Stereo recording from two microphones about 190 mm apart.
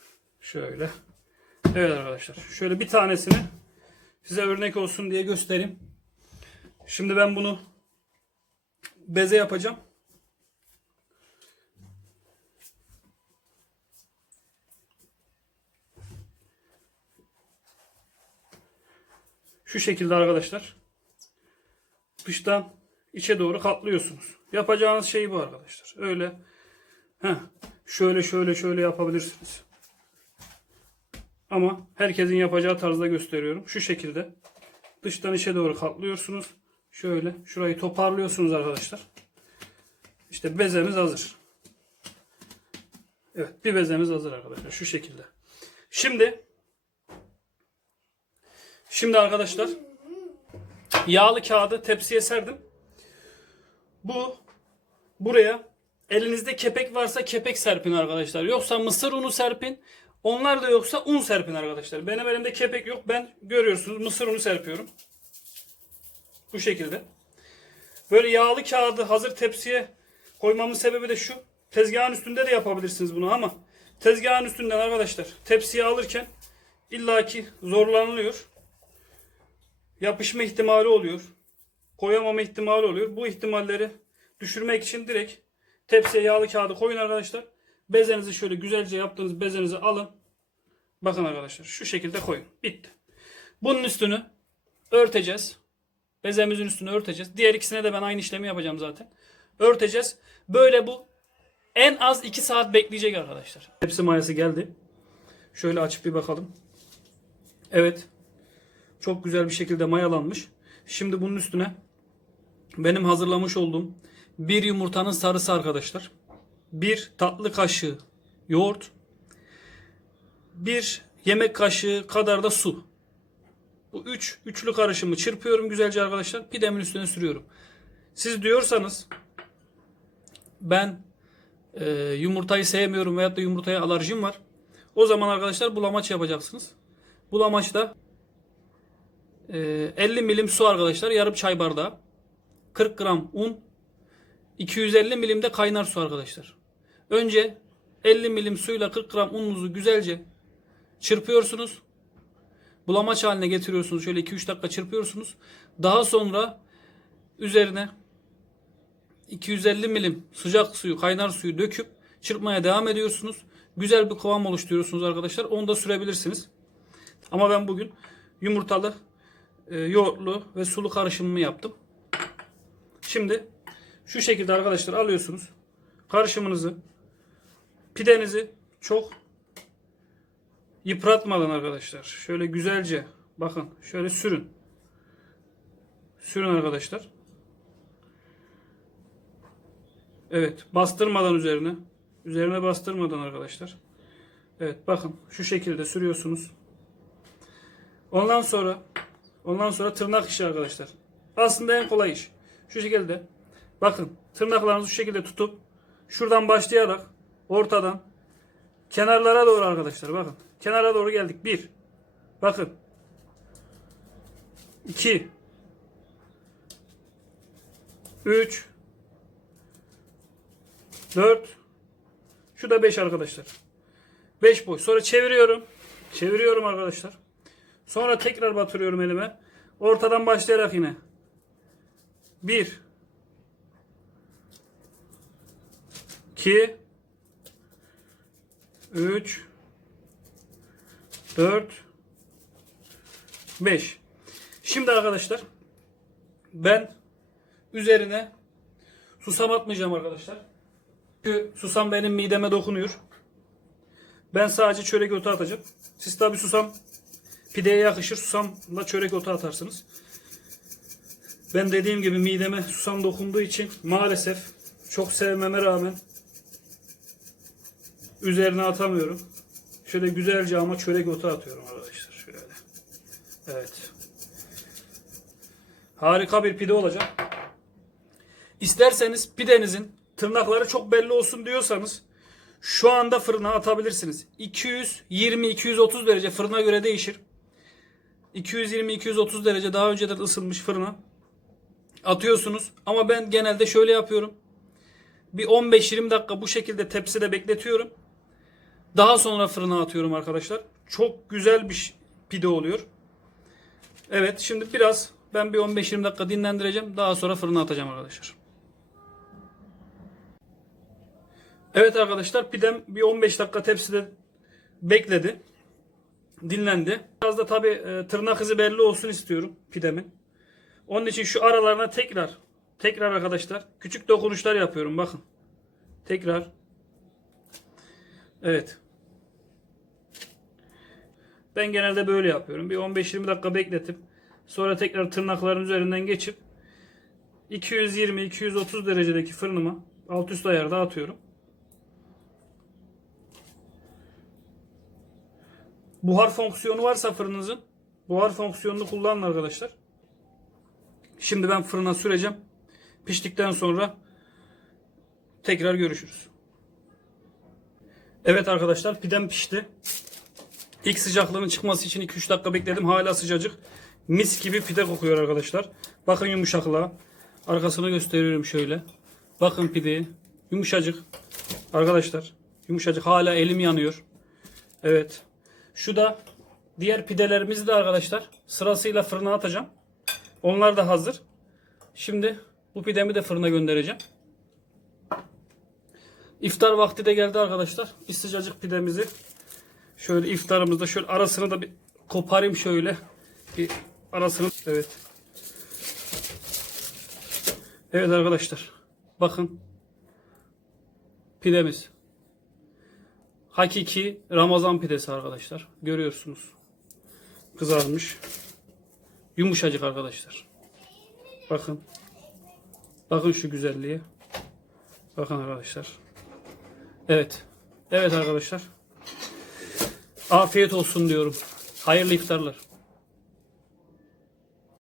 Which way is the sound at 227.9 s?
20° left (ahead or behind).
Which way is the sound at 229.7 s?
15° right (ahead or behind).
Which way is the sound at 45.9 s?
5° left (ahead or behind).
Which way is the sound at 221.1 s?
10° right (ahead or behind).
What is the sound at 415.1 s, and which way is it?
A man's voice, 10° left (ahead or behind).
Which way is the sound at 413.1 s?
10° left (ahead or behind).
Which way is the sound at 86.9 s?
10° right (ahead or behind).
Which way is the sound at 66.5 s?
5° left (ahead or behind).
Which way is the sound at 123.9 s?
Centre (ahead or behind).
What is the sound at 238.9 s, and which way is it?
Speech, 10° right (ahead or behind).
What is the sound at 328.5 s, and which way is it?
A man's voice, 10° left (ahead or behind).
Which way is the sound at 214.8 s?
15° right (ahead or behind).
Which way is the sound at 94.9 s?
5° left (ahead or behind).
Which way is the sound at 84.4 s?
10° left (ahead or behind).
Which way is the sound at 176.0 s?
10° right (ahead or behind).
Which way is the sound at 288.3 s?
Centre (ahead or behind).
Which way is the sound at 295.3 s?
Centre (ahead or behind).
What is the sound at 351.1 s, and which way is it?
Speech, 10° right (ahead or behind).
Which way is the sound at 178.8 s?
15° left (ahead or behind).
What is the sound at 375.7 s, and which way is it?
A man's voice, 30° left (ahead or behind).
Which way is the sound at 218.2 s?
10° right (ahead or behind).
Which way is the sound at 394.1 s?
5° left (ahead or behind).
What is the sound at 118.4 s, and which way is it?
Speech, centre (ahead or behind).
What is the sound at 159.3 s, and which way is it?
A man's voice, centre (ahead or behind).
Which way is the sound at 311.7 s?
Centre (ahead or behind).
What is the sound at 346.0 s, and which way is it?
Speech, 15° right (ahead or behind).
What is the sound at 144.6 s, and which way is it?
A man's voice, centre (ahead or behind).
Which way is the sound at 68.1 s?
5° left (ahead or behind).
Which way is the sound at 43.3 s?
15° right (ahead or behind).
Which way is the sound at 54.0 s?
Centre (ahead or behind).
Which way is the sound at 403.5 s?
10° left (ahead or behind).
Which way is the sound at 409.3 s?
5° left (ahead or behind).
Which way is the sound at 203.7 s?
10° right (ahead or behind).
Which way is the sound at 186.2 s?
5° right (ahead or behind).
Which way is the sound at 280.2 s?
10° right (ahead or behind).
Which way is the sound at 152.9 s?
Centre (ahead or behind).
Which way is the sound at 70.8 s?
5° left (ahead or behind).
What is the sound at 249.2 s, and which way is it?
Speech, 15° left (ahead or behind).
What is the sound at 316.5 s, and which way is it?
A man's voice, 5° right (ahead or behind).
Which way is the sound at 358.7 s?
20° left (ahead or behind).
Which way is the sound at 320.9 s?
Centre (ahead or behind).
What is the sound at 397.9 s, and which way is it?
A man's voice, 5° left (ahead or behind).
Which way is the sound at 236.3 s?
10° right (ahead or behind).